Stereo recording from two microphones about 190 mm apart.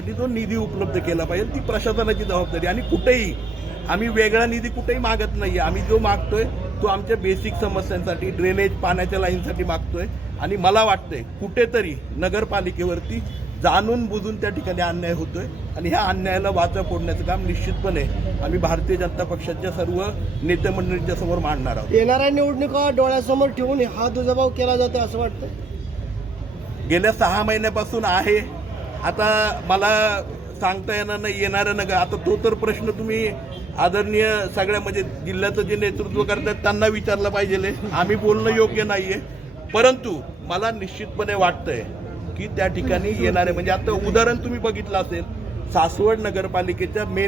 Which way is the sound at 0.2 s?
10° right (ahead or behind).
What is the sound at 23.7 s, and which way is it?
Speech, 45° right (ahead or behind).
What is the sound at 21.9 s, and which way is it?
Speech, 45° right (ahead or behind).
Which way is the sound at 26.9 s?
15° right (ahead or behind).